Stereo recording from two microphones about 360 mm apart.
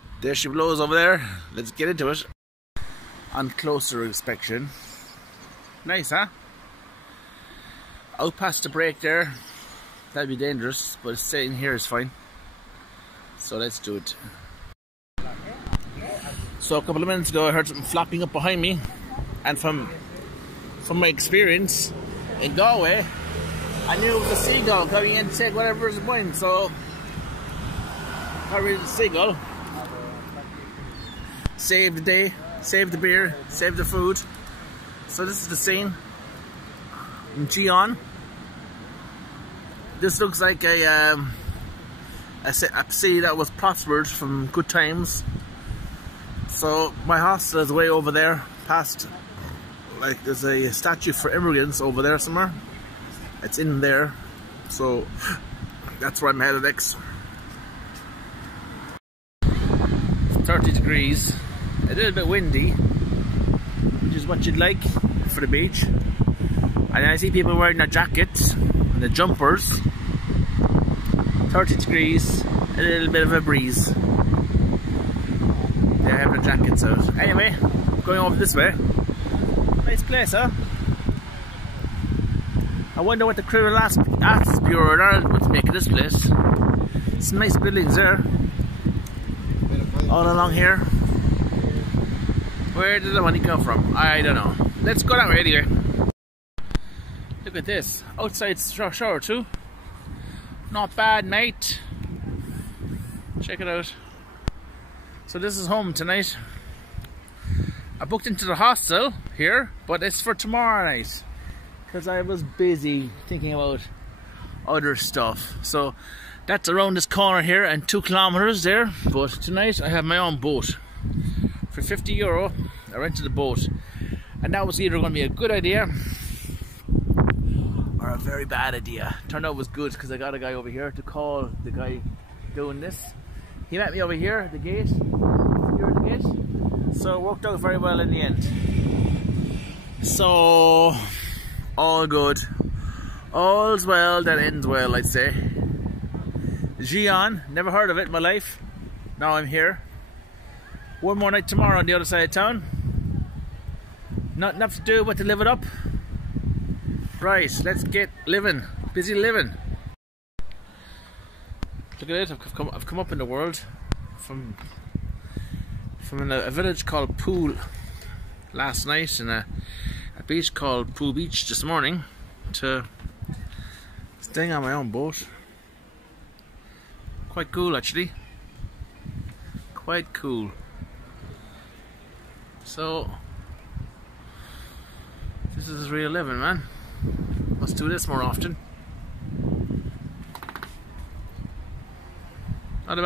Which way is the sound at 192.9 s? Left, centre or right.
Centre.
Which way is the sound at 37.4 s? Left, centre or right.
Centre.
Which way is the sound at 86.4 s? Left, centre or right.
Right.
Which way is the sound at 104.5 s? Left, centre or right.
Left.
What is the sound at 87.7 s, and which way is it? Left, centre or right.
Speech, centre.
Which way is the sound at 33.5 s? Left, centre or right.
Centre.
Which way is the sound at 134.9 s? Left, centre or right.
Right.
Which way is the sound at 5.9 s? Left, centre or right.
Centre.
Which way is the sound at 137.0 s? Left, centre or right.
Centre.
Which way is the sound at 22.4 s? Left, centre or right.
Centre.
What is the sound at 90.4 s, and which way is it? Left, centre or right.
Speech, centre.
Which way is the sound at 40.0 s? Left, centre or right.
Centre.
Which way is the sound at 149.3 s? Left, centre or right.
Left.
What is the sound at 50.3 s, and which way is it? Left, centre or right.
Speech, centre.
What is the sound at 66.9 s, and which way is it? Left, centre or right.
Speech, centre.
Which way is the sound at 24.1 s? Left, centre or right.
Centre.